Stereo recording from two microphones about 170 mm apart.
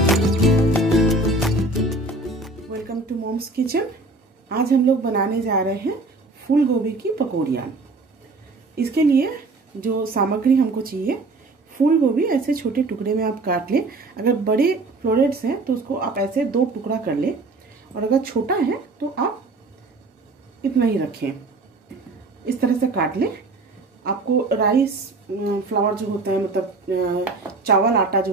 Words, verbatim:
Welcome to moms kitchen. आज हम लोग बनाने जा रहे हैं फूल गोभी की पकौड़ियाँ। इसके लिए जो सामग्री हमको चाहिए, फूल गोभी ऐसे छोटे टुकड़े में आप काट लें। अगर बड़े फ्लोरेट्स हैं तो उसको आप ऐसे दो टुकड़ा कर लें, और अगर छोटा है तो आप इतना ही रखें। इस तरह से काट लें। आपको राइस फ्लावर जो होता है, मतलब चावल आटा जो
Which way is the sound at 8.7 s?
65° right (ahead or behind).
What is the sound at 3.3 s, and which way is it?
A woman's voice, 65° right (ahead or behind).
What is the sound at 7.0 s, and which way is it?
A woman's voice, 70° right (ahead or behind).